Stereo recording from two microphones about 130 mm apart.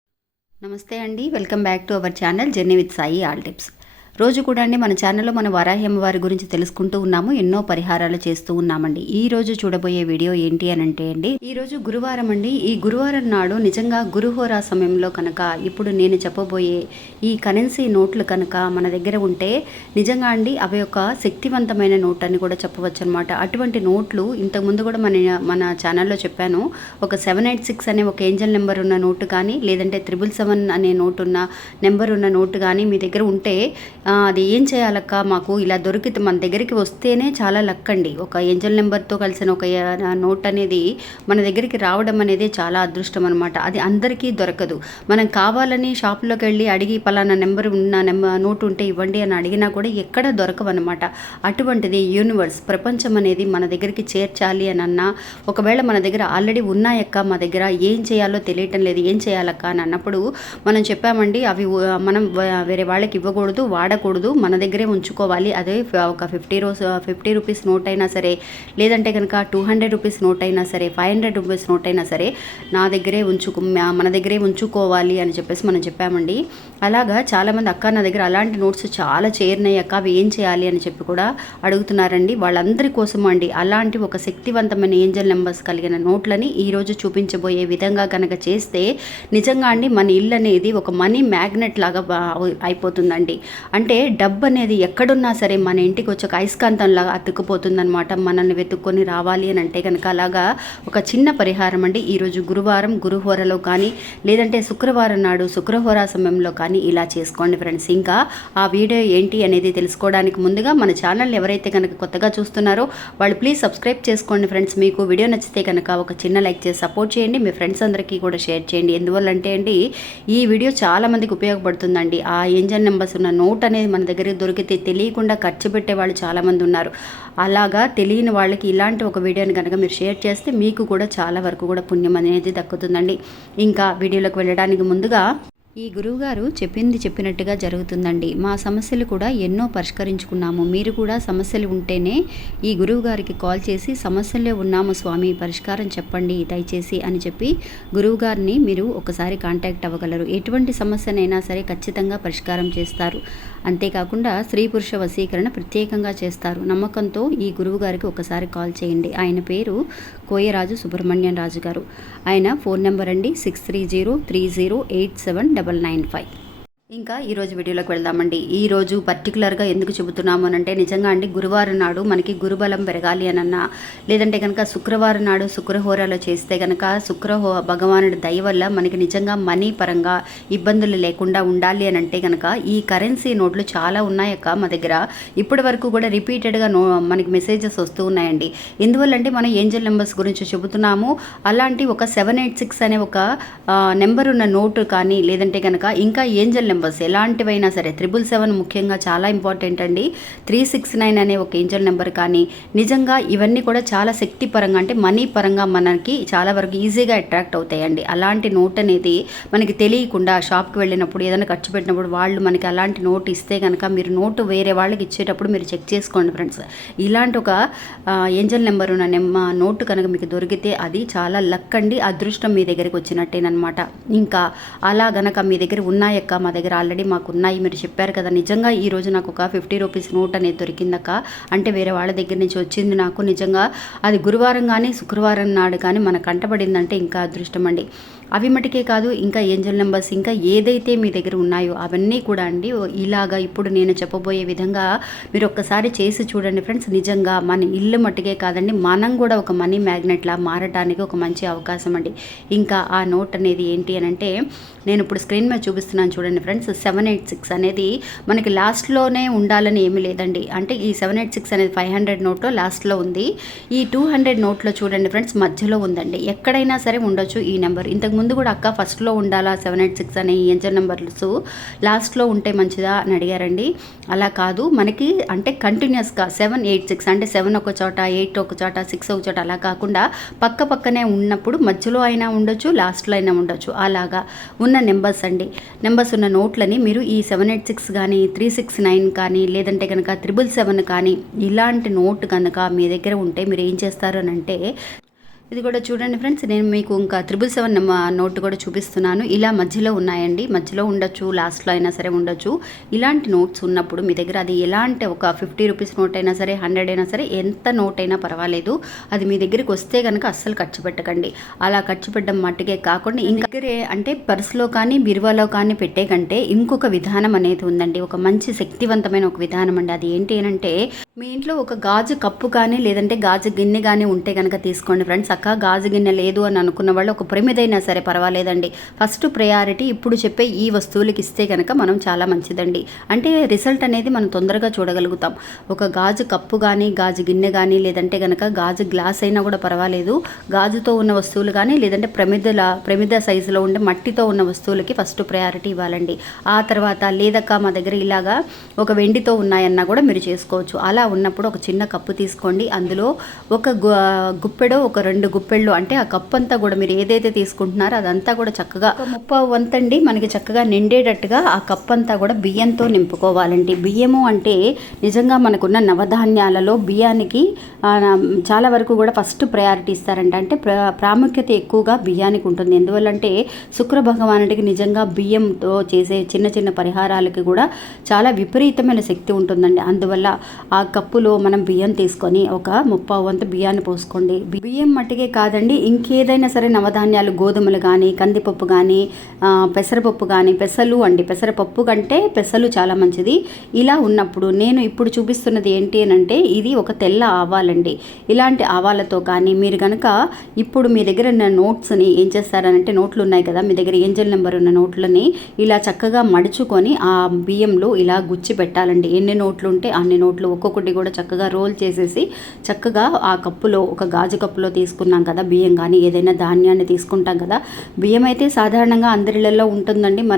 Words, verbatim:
నమస్తే అండి, welcome back to our channel journey with Sai all tips. రోజు కూడా అండి మన ఛానల్లో మన వారాహి అమ్మవారి గురించి తెలుసుకుంటూ ఉన్నాము, ఎన్నో పరిహారాలు చేస్తూ ఉన్నామండి. ఈ రోజు చూడబోయే వీడియో ఏంటి అని అంటే అండి, ఈ రోజు గురువారం అండి. ఈ గురువారం నాడు నిజంగా గురుహోరా సమయంలో కనుక ఇప్పుడు నేను చెప్పబోయే ఈ కరెన్సీ నోట్లు కనుక మన దగ్గర ఉంటే నిజంగా అండి అవి ఒక శక్తివంతమైన నోట్ అని కూడా చెప్పవచ్చు అనమాట. అటువంటి నోట్లు ఇంతకుముందు కూడా మన మన ఛానల్లో చెప్పాను. ఒక సెవెన్ ఎయిట్ సిక్స్ అనే ఒక ఏంజల్ నెంబర్ ఉన్న నోటు కానీ, లేదంటే త్రిబుల్ సెవెన్ అనే నోటు ఉన్న నెంబర్ ఉన్న నోటు కానీ మీ దగ్గర ఉంటే అది ఏం చేయాలక్క, మాకు ఇలా దొరికితే మన దగ్గరికి వస్తేనే చాలా లక్ అండి. ఒక ఏంజల్ నెంబర్తో కలిసిన ఒక నోట్ అనేది మన దగ్గరికి రావడం అనేది చాలా అదృష్టం అనమాట. అది అందరికీ దొరకదు. మనం కావాలని షాప్లోకి వెళ్ళి అడిగి పలానా నెంబర్ ఉన్న నెంబర్ నోట్ ఉంటే ఇవ్వండి అని అడిగినా కూడా ఎక్కడ దొరకవన్నమాట. అటువంటిది యూనివర్స్ ప్రపంచం అనేది మన దగ్గరికి చేర్చాలి అని అన్నా, ఒకవేళ మన దగ్గర ఆల్రెడీ ఉన్నాయక్క, మా దగ్గర ఏం చేయాలో తెలియటం లేదు, ఏం చేయాలక్క అని అన్నప్పుడు మనం చెప్పామండి, అవి మనం వేరే వాళ్ళకి ఇవ్వకూడదు, వాడకూడదు, మన దగ్గరే ఉంచుకోవాలి. అదే ఒక fifty rose fifty rupees note అయినా సరే, లేదంటే కనుక టూ హండ్రెడ్ రూపీస్ నోట్ అయినా సరే, ఫైవ్ హండ్రెడ్ రూపీస్ నోట్ అయినా సరే నా దగ్గరే ఉంచుకో మన దగ్గరే ఉంచుకోవాలి అని చెప్పేసి మనం చెప్పామండి. అలాగా చాలామంది అక్క నా దగ్గర అలాంటి నోట్స్ చాలా చేరినాయి అక్క, అవి ఏం చేయాలి అని చెప్పి కూడా అడుగుతున్నారండి. వాళ్ళందరి కోసం అండి అలాంటి ఒక శక్తివంతమైన ఏంజల్ నెంబర్స్ కలిగిన నోట్లని ఈరోజు చూపించబోయే విధంగా కనుక చేస్తే నిజంగా అండి మన ఇల్లు అనేది ఒక మనీ మ్యాగ్నెట్ లాగా అయిపోతుందండి. అంటే డబ్బు అనేది ఎక్కడున్నా సరే మన ఇంటికి వచ్చి ఒక అయస్కాంతంలాగా అతుక్కుపోతుందనమాట. మనల్ని వెతుక్కొని రావాలి అని అంటే కనుక అలాగా ఒక చిన్న పరిహారం అండి. ఈరోజు గురువారం గురుహోరలో కానీ, లేదంటే శుక్రవారం నాడు శుక్రహోరా సమయంలో కానీ ఇలా చేసుకోండి ఫ్రెండ్స్. ఇంకా ఆ వీడియో ఏంటి అనేది తెలుసుకోవడానికి ముందుగా మన ఛానల్ని ఎవరైతే కనుక కొత్తగా చూస్తున్నారో వాళ్ళు ప్లీజ్ సబ్స్క్రైబ్ చేసుకోండి ఫ్రెండ్స్. మీకు వీడియో నచ్చితే కనుక ఒక చిన్న లైక్ చేసి సపోర్ట్ చేయండి. మీ ఫ్రెండ్స్ అందరికీ కూడా షేర్ చేయండి. ఎందువల్లంటే అండి ఈ వీడియో చాలా మందికి ఉపయోగపడుతుందండి. ఆ ఏంజల్ నెంబర్స్ ఉన్న నోట్ అనేది మన దగ్గర దొరికితే తెలియకుండా ఖర్చు పెట్టే వాళ్ళు చాలామంది ఉన్నారు. అలాగా తెలియని వాళ్ళకి ఇలాంటి ఒక వీడియోని కనుక మీరు షేర్ చేస్తే మీకు కూడా చాలా వరకు కూడా పుణ్యం అనేది దక్కుతుందండి. ఇంకా వీడియోలోకి వెళ్ళడానికి ముందుగా ఈ గురువుగారు చెప్పింది చెప్పినట్టుగా జరుగుతుందండి. మా సమస్యలు కూడా ఎన్నో పరిష్కరించుకున్నాము. మీరు కూడా సమస్యలు ఉంటేనే ఈ గురువుగారికి కాల్ చేసి సమస్యల్లో ఉన్నాము స్వామి, పరిష్కారం చెప్పండి దయచేసి అని చెప్పి గురువుగారిని మీరు ఒకసారి కాంటాక్ట్ అవ్వగలరు. ఎటువంటి సమస్యనైనా సరే ఖచ్చితంగా పరిష్కారం చేస్తారు. అంతేకాకుండా స్త్రీ పురుష వశీకరణ ప్రత్యేకంగా చేస్తారు. నమ్మకంతో ఈ గురువుగారికి ఒకసారి కాల్ చేయండి. ఆయన పేరు కోయరాజు సుబ్రహ్మణ్యం రాజు గారు. ఆయన ఫోన్ నెంబర్ అండి six three zero three zero eight seven double nine five. ఇంకా ఈరోజు వీడియోలోకి వెళ్దామండి. ఈరోజు పర్టికులర్గా ఎందుకు చెబుతున్నాము అని అంటే నిజంగా అండి గురువారం నాడు మనకి గురుబలం పెరగాలి అనన్నా, లేదంటే కనుక శుక్రవారం నాడు శుక్రహోరాలో చేస్తే కనుక శుక్రహో భగవానుడి దయ వల్ల మనకి నిజంగా మనీ పరంగా ఇబ్బందులు లేకుండా ఉండాలి అని అంటే కనుక ఈ కరెన్సీ నోట్లు చాలా ఉన్నాయక్క మా దగ్గర. ఇప్పటి వరకు కూడా రిపీటెడ్గా నో మనకి మెసేజెస్ వస్తూ ఉన్నాయండి. ఎందువల్లంటే మనం ఏంజల్ నెంబర్స్ గురించి చెబుతున్నాము. అలాంటి ఒక సెవెన్ ఎయిట్ సిక్స్ అనే ఒక నెంబర్ ఉన్న నోటు కానీ, లేదంటే కనుక ఇంకా ఏంజల్ నెంబర్ ఎలాంటివైనా సరే, త్రిబుల్ సెవెన్ ముఖ్యంగా చాలా ఇంపార్టెంట్ అండి. త్రీ సిక్స్ నైన్ అనే ఒక ఏంజల్ నెంబర్ కానీ, నిజంగా ఇవన్నీ కూడా చాలా శక్తి పరంగా అంటే మనీ పరంగా మనకి చాలా వరకు ఈజీగా అట్రాక్ట్ అవుతాయండి. అలాంటి నోట్ అనేది మనకి తెలియకుండా షాప్కి వెళ్ళినప్పుడు ఏదైనా ఖర్చు పెట్టినప్పుడు వాళ్ళు మనకి అలాంటి నోట్ ఇస్తే కనుక మీరు నోటు వేరే వాళ్ళకి ఇచ్చేటప్పుడు మీరు చెక్ చేసుకోండి ఫ్రెండ్స్. ఇలాంటి ఒక ఏంజల్ నెంబర్ ఉన్న నెమ్మ నోటు కనుక మీకు దొరికితే అది చాలా లక్ అండి, అదృష్టం మీ దగ్గరికి వచ్చినట్టేనమాట. ఇంకా అలా గనక మీ దగ్గర ఉన్నాయక్క, మా దగ్గర ఆల్రెడీ మాకు ఉన్నాయి మీరు చెప్పారు కదా, నిజంగా ఈరోజు నాకు ఒక ఫిఫ్టీ రూపీస్ నోట్ అనేది దొరికిందక్క. అంటే వేరే వాళ్ళ దగ్గర నుంచి వచ్చింది నాకు, నిజంగా అది గురువారం కానీ శుక్రవారం నాడు కానీ మనకు కంటపడిందంటే ఇంకా అదృష్టం అండి. అవి మటుకే కాదు, ఇంకా ఏంజల్ నెంబర్స్ ఇంకా ఏదైతే మీ దగ్గర ఉన్నాయో అవన్నీ కూడా అండి ఇలాగా ఇప్పుడు నేను చెప్పబోయే విధంగా మీరు ఒక్కసారి చేసి చూడండి ఫ్రెండ్స్. నిజంగా మన ఇల్లు మట్టుకే కాదండి, మనం కూడా ఒక మనీ మ్యాగ్నెట్లా మారటానికి ఒక మంచి అవకాశం అండి. ఇంకా ఆ నోట్ అనేది ఏంటి అని అంటే నేను ఇప్పుడు స్క్రీన్ మీద చూపిస్తున్నాను చూడండి ఫ్రెండ్స్. సెవెన్ ఎయిట్ సిక్స్ అనేది మనకి లాస్ట్లోనే ఉండాలని ఏమీ లేదండి. అంటే ఈ సెవెన్ ఎయిట్ సిక్స్ అనేది ఫైవ్ హండ్రెడ్ నోట్లో లాస్ట్లో ఉంది. ఈ టూ హండ్రెడ్ నోట్లో చూడండి ఫ్రెండ్స్ మధ్యలో ఉందండి. ఎక్కడైనా సరే ఉండొచ్చు ఈ నెంబర్. ఇంతకు ముందు కూడా అక్క ఫస్ట్లో ఉండాలా సెవెన్ ఎయిట్ సిక్స్ అనే ఏంజల్ నెంబర్స్ లాస్ట్లో ఉంటే మంచిదా అని అడిగారండి. అలా కాదు, మనకి అంటే కంటిన్యూస్గా సెవెన్ ఎయిట్ సిక్స్ అంటే సెవెన్ ఒక చోట, ఎయిట్ ఒక చోట, సిక్స్ ఒక చోట అలా కాకుండా పక్క పక్కనే ఉన్నప్పుడు మధ్యలో అయినా ఉండొచ్చు, లాస్ట్లో అయినా ఉండొచ్చు. అలాగా ఉన్న నెంబర్స్ అండి, నెంబర్స్ ఉన్న నోట్లని మీరు ఈ సెవెన్ ఎయిట్ సిక్స్ కానీ త్రీ సిక్స్ నైన్ కానీ లేదంటే కనుక త్రిబుల్ సెవెన్ కానీ ఇలాంటి నోట్ కనుక మీ దగ్గర ఉంటే మీరు ఏం చేస్తారు అని అంటే ఇది కూడా చూడండి ఫ్రెండ్స్. నేను మీకు ఇంకా త్రిబుల్ సెవెన్ నోట్ కూడా చూపిస్తున్నాను. ఇలా మధ్యలో ఉన్నాయండి, మధ్యలో ఉండొచ్చు, లాస్ట్లో అయినా సరే ఉండొచ్చు. ఇలాంటి నోట్స్ ఉన్నప్పుడు మీ దగ్గర అది ఎలాంటి ఒక ఫిఫ్టీ రూపీస్ నోట్ అయినా సరే, హండ్రెడ్ అయినా సరే, ఎంత నోట్ అయినా పర్వాలేదు, అది మీ దగ్గరికి వస్తే కనుక అస్సలు ఖర్చు పెట్టకండి. అలా ఖర్చు పెట్టడం మట్టుకే కాకుండా ఇంకా అంటే పర్సులో కానీ బిరువాలో కానీ పెట్టే కంటే ఇంకొక విధానం అనేది ఉందండి, ఒక మంచి శక్తివంతమైన ఒక విధానం అండి. అది ఏంటి అంటే మీ ఇంట్లో ఒక గాజు కప్పు కానీ లేదంటే గాజు గిన్నె కానీ ఉంటే కనుక తీసుకోండి ఫ్రెండ్స్. అక్క గాజు గిన్నె లేదు అని అనుకున్న వాళ్ళు ఒక ప్రమిదైనా సరే పర్వాలేదండి. ఫస్ట్ ప్రయారిటీ ఇప్పుడు చెప్పే ఈ వస్తువులకి ఇస్తే కనుక మనం చాలా మంచిదండి. అంటే రిజల్ట్ అనేది మనం తొందరగా చూడగలుగుతాం. ఒక గాజు కప్పు కానీ గాజు గిన్నె కానీ లేదంటే కనుక గాజు గ్లాస్ అయినా కూడా పర్వాలేదు. గాజుతో ఉన్న వస్తువులు కానీ లేదంటే ప్రమిదల ప్రమిద సైజులో ఉండే మట్టితో ఉన్న వస్తువులకి ఫస్ట్ ప్రయారిటీ ఇవ్వాలండి. ఆ తర్వాత లేదక్క మా దగ్గర ఇలాగా ఒక వెండితో ఉన్నాయన్నా కూడా మీరు చేసుకోవచ్చు. అలా ఉన్నప్పుడు ఒక చిన్న కప్పు తీసుకోండి. అందులో ఒక గుప్పెడో ఒక రెండు గుప్పెళ్ళు అంటే ఆ కప్పు అంతా కూడా మీరు ఏదైతే తీసుకుంటున్నారో అదంతా కూడా చక్కగా ముప్పావు వంతండి మనకి చక్కగా నిండేటట్టుగా ఆ కప్పు అంతా కూడా బియ్యంతో నింపుకోవాలండి. బియ్యము అంటే నిజంగా మనకున్న నవధాన్యాలలో బియ్యానికి చాలా వరకు కూడా ఫస్ట్ ప్రయారిటీ ఇస్తారంట. అంటే ప్రాముఖ్యత ఎక్కువగా బియ్యానికి ఉంటుంది. ఎందువల్లంటే శుక్ర భగవానుడికి నిజంగా బియ్యంతో చేసే చిన్న చిన్న పరిహారాలకి కూడా చాలా విపరీతమైన శక్తి ఉంటుందండి. అందువల్ల ఆ కప్పులో మనం బియ్యం తీసుకొని ఒక ముప్పావు వంత బియ్యాన్ని పోసుకోండి. బియ్యం మట్టికే కాదండి, ఇంకేదైనా సరే నవధాన్యాలు గోధుమలు కానీ కందిపప్పు కానీ పెసరపప్పు కానీ పెసలు అండి, పెసరపప్పు కంటే పెసలు చాలా మంచిది. ఇలా ఉన్నప్పుడు నేను ఇప్పుడు చూపిస్తున్నది ఏంటి అని అంటే ఇది ఒక తెల్ల ఆవాలండి. ఇలాంటి ఆవాలతో కానీ మీరు కనుక ఇప్పుడు మీ దగ్గర ఉన్న నోట్స్ని ఏం చేస్తారనంటే నోట్లు ఉన్నాయి కదా మీ దగ్గర ఏంజల్ నెంబర్ ఉన్న నోట్లని ఇలా చక్కగా మడుచుకొని ఆ బియ్యంలో ఇలా గుచ్చి పెట్టాలండి. ఎన్ని నోట్లు ఉంటే అన్ని నోట్లు ఒక్కొక్కటి కూడా చక్కగా రోల్ చేసేసి చక్కగా ఆ కప్పులో ఒక గాజు కప్పులో తీసుకున్నాం కదా బియ్యం కానీ ఏదైనా ధాన్యాన్ని తీసుకుంటాం కదా. బియ్యం అయితే సాధారణంగా అందరిళ్ళల్లో ఉంటుందండి.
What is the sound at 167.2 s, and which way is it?
Speech, 15° left (ahead or behind).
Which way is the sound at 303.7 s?
15° left (ahead or behind).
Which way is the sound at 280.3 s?
10° left (ahead or behind).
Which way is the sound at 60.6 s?
Centre (ahead or behind).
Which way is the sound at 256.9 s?
10° left (ahead or behind).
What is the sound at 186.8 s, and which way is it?
A woman's voice, 10° left (ahead or behind).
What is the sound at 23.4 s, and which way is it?
A woman's voice, 15° left (ahead or behind).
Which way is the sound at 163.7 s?
10° left (ahead or behind).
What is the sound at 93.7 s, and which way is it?
A woman's voice, 15° left (ahead or behind).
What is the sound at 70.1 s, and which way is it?
A woman's voice, 15° left (ahead or behind).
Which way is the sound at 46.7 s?
10° left (ahead or behind).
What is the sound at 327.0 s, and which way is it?
A woman's voice, 15° left (ahead or behind).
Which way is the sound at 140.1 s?
5° left (ahead or behind).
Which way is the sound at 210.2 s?
10° left (ahead or behind).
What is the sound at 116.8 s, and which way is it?
A woman's voice, 15° left (ahead or behind).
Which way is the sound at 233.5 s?
10° left (ahead or behind).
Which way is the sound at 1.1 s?
25° left (ahead or behind).